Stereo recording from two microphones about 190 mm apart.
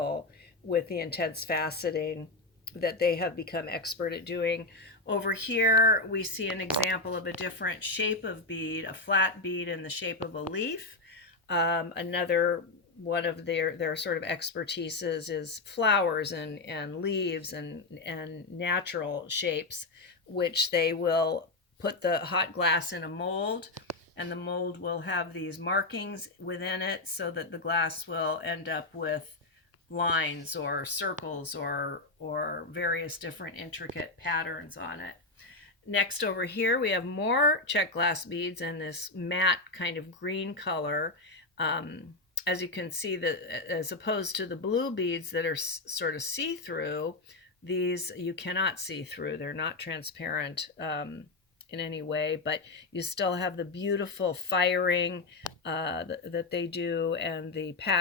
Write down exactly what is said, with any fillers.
with the intense faceting that they have become expert at doing. Over here, we see an example of a different shape of bead, a flat bead in the shape of a leaf. Um, another one of their, their sort of expertises is flowers and, and leaves and, and natural shapes, which they will put the hot glass in a mold, and the mold will have these markings within it so that the glass will end up with lines or circles or, or various different intricate patterns on it. Next over here, we have more check glass beads in this matte kind of green color. Um, as you can see, that as opposed to the blue beads that are s sort of see-through, these you cannot see through. They're not transparent um, in any way, but you still have the beautiful firing uh, th that they do and the pattern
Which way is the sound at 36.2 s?
60° left (ahead or behind).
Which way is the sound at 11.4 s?
60° left (ahead or behind).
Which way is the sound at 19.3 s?
65° left (ahead or behind).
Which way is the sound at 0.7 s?
55° left (ahead or behind).